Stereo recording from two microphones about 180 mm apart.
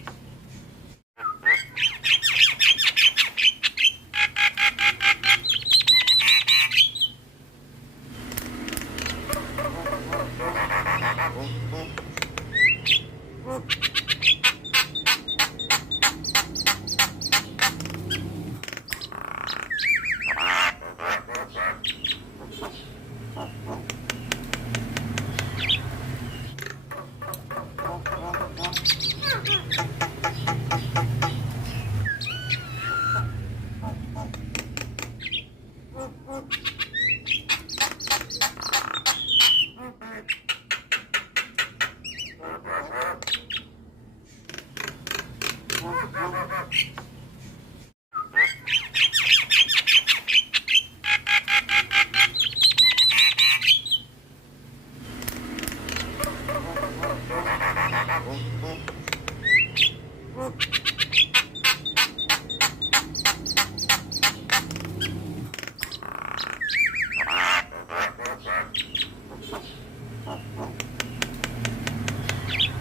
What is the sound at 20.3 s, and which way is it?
Goose, centre (ahead or behind).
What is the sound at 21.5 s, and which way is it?
Bird, 60° left (ahead or behind).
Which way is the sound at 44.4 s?
65° left (ahead or behind).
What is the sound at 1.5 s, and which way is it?
Bird, centre (ahead or behind).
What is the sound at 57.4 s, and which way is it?
Pant, 55° left (ahead or behind).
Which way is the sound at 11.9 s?
5° left (ahead or behind).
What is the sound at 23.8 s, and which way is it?
Squawk, centre (ahead or behind).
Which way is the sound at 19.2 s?
55° left (ahead or behind).